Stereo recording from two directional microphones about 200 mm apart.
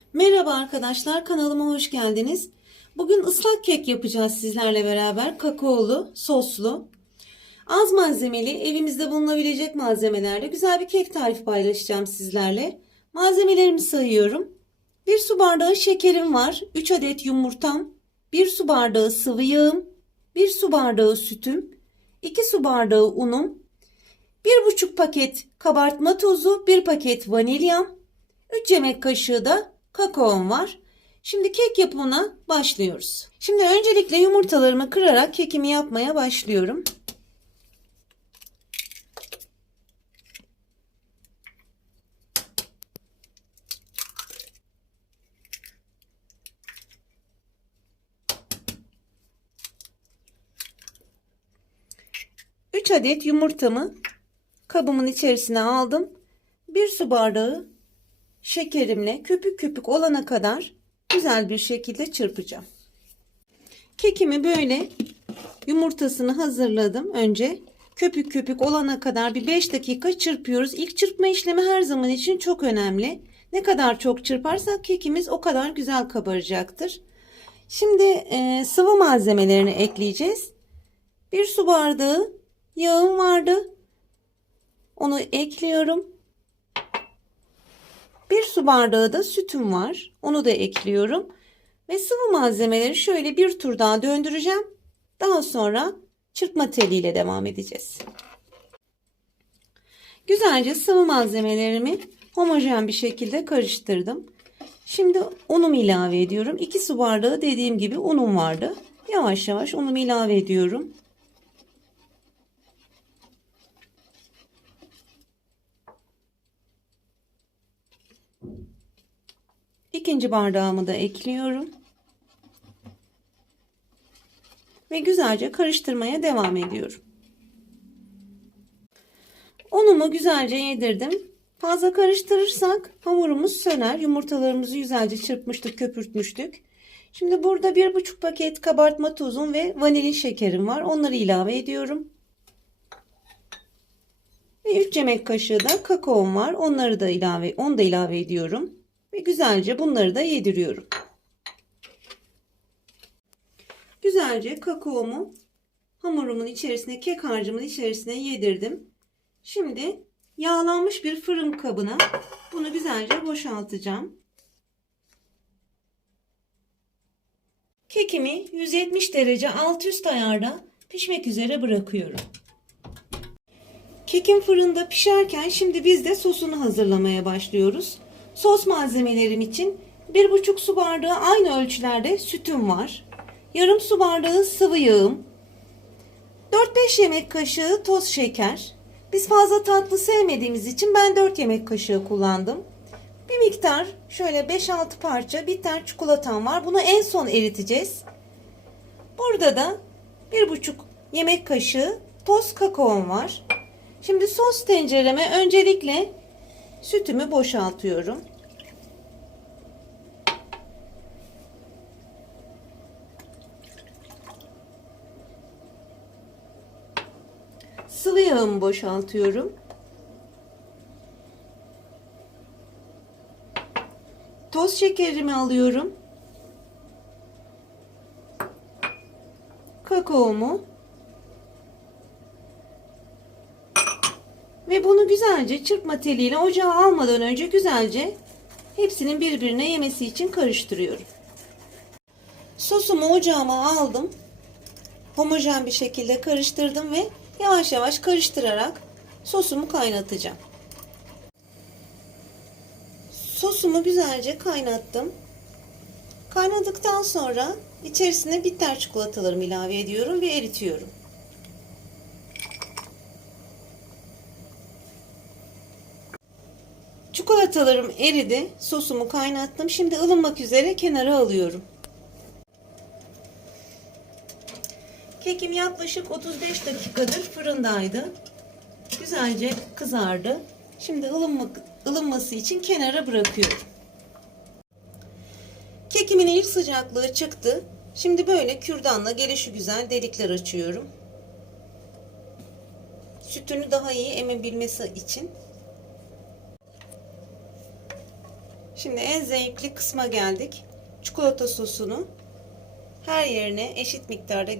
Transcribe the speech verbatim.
Merhaba arkadaşlar, kanalıma hoş geldiniz. Bugün ıslak kek yapacağız sizlerle beraber. Kakaolu, soslu, az malzemeli, evimizde bulunabilecek malzemelerle güzel bir kek tarifi paylaşacağım sizlerle. Malzemelerimi sayıyorum. bir su bardağı şekerim var, üç adet yumurtam, bir su bardağı sıvı yağım, bir su bardağı sütüm, iki su bardağı unum, bir buçuk paket kabartma tozu, bir paket vanilyam, üç yemek kaşığı da kakaom var. Şimdi kek yapımına başlıyoruz. Şimdi öncelikle yumurtalarımı kırarak kekimi yapmaya başlıyorum. üç adet yumurtamı kabımın içerisine aldım. bir su bardağı şekerimle köpük köpük olana kadar güzel bir şekilde çırpacağım. Kekimi böyle yumurtasını hazırladım. Önce köpük köpük olana kadar bir beş dakika çırpıyoruz. İlk çırpma işlemi her zaman için çok önemli. Ne kadar çok çırparsak kekimiz o kadar güzel kabaracaktır. Şimdi e, sıvı malzemelerini ekleyeceğiz. bir su bardağı yağım vardı. Onu ekliyorum. bir su bardağı da sütüm var. Onu da ekliyorum. Ve sıvı malzemeleri şöyle bir tur daha döndüreceğim. Daha sonra çırpma teliyle devam edeceğiz. Güzelce sıvı malzemelerimi homojen bir şekilde karıştırdım. Şimdi unumu ilave ediyorum. iki su bardağı dediğim gibi unum vardı. Yavaş yavaş unumu ilave ediyorum. İkinci bardağımı da ekliyorum. Ve güzelce karıştırmaya devam ediyorum. Unumu güzelce yedirdim. Fazla karıştırırsak hamurumuz söner. Yumurtalarımızı güzelce çırpmıştık, köpürtmüştük. Şimdi burada bir buçuk paket kabartma tozum ve vanilin şekerim var. Onları ilave ediyorum. Ve üç yemek kaşığı da kakaom var. Onları da ilave, onu da ilave ediyorum. Ve güzelce bunları da yediriyorum. Güzelce kakaomu hamurumun içerisine, kek harcımın içerisine yedirdim. Şimdi yağlanmış bir fırın kabına bunu güzelce boşaltacağım. Kekimi yüz yetmiş derece alt üst ayarda pişmek üzere bırakıyorum. Kekim fırında pişerken şimdi biz de sosunu hazırlamaya başlıyoruz. Sos malzemelerim için bir buçuk su bardağı aynı ölçülerde sütüm var. Yarım su bardağı sıvı yağım. dört beş yemek kaşığı toz şeker. Biz fazla tatlı sevmediğimiz için ben dört yemek kaşığı kullandım. Bir miktar şöyle beş altı parça bitter çikolatam var. Bunu en son eriteceğiz. Burada da bir buçuk yemek kaşığı toz kakaom var. Şimdi sos tencereme öncelikle sütümü boşaltıyorum. Sıvı yağımı boşaltıyorum. Toz şekerimi alıyorum. Kakaomu. Ve bunu güzelce çırpma teliyle ocağa almadan önce güzelce hepsinin birbirine yemesi için karıştırıyorum. Sosumu ocağıma aldım. Homojen bir şekilde karıştırdım ve yavaş yavaş karıştırarak sosumu kaynatacağım. Sosumu güzelce kaynattım. Kaynadıktan sonra içerisine bitter çikolatalarımı ilave ediyorum ve eritiyorum. Çikolatalarım eridi. Sosumu kaynattım. Şimdi ılınmak üzere kenara alıyorum. Kekim yaklaşık otuz beş dakikadır fırındaydı. Güzelce kızardı. Şimdi ılınmak, ılınması için kenara bırakıyorum. Kekimin ilk sıcaklığı çıktı. Şimdi böyle kürdanla gelişigüzel delikler açıyorum. Sütünü daha iyi emebilmesi için. Şimdi en zevkli kısma geldik. Çikolata sosunu her yerine eşit miktarda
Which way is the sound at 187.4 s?
20° left (ahead or behind).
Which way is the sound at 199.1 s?
10° left (ahead or behind).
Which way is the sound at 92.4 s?
10° right (ahead or behind).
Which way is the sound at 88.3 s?
15° right (ahead or behind).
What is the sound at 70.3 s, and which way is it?
A woman's voice, 5° right (ahead or behind).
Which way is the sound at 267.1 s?
40° right (ahead or behind).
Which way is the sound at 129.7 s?
10° right (ahead or behind).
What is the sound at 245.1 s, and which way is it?
A woman's voice, 35° right (ahead or behind).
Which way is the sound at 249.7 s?
30° right (ahead or behind).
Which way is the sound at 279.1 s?
40° right (ahead or behind).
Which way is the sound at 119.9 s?
10° right (ahead or behind).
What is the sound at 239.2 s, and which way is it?
Speech, 25° left (ahead or behind).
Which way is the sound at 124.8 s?
10° right (ahead or behind).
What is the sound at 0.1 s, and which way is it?
A woman's voice, 20° left (ahead or behind).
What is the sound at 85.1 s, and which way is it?
Speech, 10° right (ahead or behind).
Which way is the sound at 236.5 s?
Centre (ahead or behind).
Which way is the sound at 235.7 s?
25° left (ahead or behind).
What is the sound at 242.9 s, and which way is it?
A woman's voice, 30° right (ahead or behind).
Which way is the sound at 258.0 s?
40° right (ahead or behind).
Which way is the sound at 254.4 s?
30° right (ahead or behind).